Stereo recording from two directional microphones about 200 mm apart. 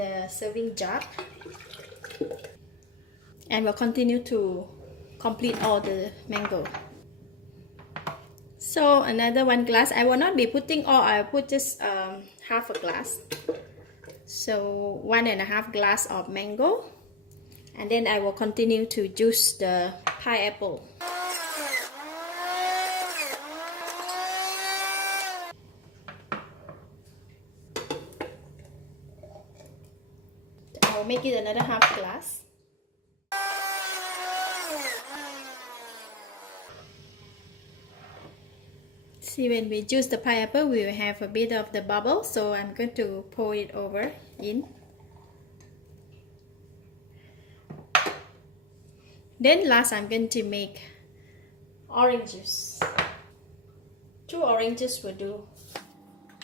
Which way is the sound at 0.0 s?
40° left (ahead or behind).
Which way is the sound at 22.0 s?
10° right (ahead or behind).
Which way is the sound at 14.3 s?
50° left (ahead or behind).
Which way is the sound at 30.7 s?
35° left (ahead or behind).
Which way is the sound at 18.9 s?
50° left (ahead or behind).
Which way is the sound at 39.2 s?
50° left (ahead or behind).